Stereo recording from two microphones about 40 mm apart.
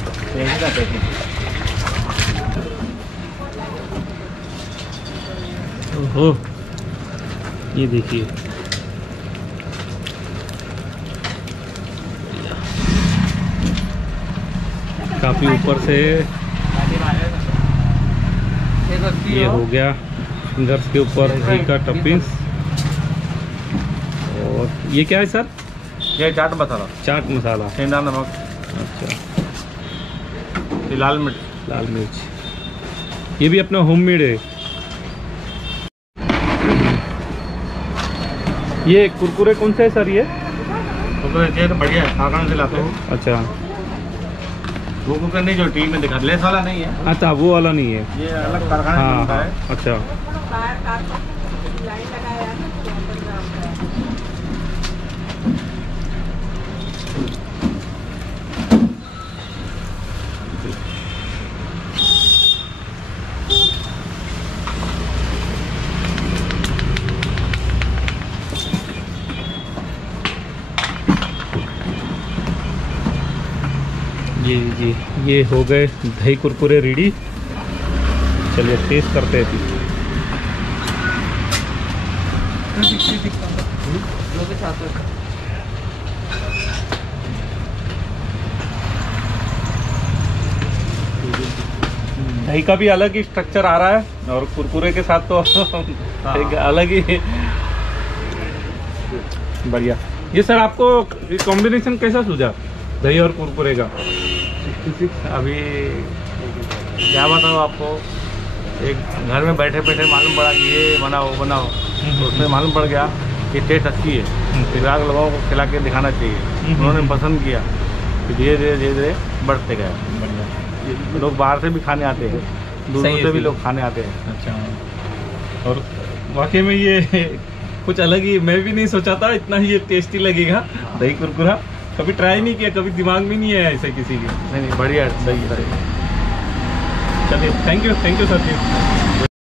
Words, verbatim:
Pwede na, pwede. ओहो, ये देखिए काफी ऊपर से ये हो गया फिंगर्स के ऊपर घी का टॉपिंग्स। और ये क्या है सर? ये चाट मसाला। चाट मसाला, सेंधा नमक। अच्छा, ये लाल मिर्च। लाल मिर्च, ये भी अपना होममेड है। ये कुरकुरे कौन से है सर? ये कुरकुरे तो बढ़िया है, सागवान से लाता हूँ। अच्छा, वो कुरकुरे नहीं जो टीवी में दिखा, लेस वाला नहीं है। अच्छा, वो वाला नहीं है, ये अलग कारखाने में बनता है। अच्छा, जी जी ये हो गए दही कुरकुरे रेडी। चलिए टेस्ट करते हैं। दही का भी अलग ही स्ट्रक्चर आ रहा है और कुरकुरे के साथ तो एक अलग ही बढ़िया। ये सर आपको कॉम्बिनेशन कैसा सूझा दही और कुरकुरे का? अभी क्या बताओ आपको, एक घर में बैठे बैठे मालूम पड़ा कि ये बनाओ बनाओ, तो उसमें मालूम पड़ गया कि टेस्ट अच्छी है, ग्राहक लोगों को खिला के दिखाना चाहिए। उन्होंने पसंद किया, कि धीरे धीरे धीरे धीरे बढ़ते गए। लोग बाहर से भी खाने आते हैं, दूर से भी लोग खाने आते हैं। अच्छा, और वाकई में ये कुछ अलग ही, मैं भी नहीं सोचा था इतना ये टेस्टी लगेगा दही कुरकुरा। कभी ट्राई नहीं किया, कभी दिमाग में नहीं है ऐसे किसी के। नहीं नहीं, बढ़िया, सही है। चलिए, thank you thank you sir ji.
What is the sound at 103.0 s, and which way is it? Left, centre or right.
A man's voice, right.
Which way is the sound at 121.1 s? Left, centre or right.
Right.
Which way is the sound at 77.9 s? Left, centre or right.
Right.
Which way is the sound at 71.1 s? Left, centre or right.
Right.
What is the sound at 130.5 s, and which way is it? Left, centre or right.
Speech, right.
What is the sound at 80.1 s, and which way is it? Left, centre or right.
Vehicle, right.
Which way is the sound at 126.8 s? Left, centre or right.
Right.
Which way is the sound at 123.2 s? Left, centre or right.
Right.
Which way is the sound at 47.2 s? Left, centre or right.
Right.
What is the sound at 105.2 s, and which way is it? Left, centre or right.
Speech, right.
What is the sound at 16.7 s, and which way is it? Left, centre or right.
Vehicle, right.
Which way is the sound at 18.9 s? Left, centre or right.
Right.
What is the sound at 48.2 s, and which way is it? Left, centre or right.
Speech, centre.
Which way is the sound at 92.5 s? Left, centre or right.
Right.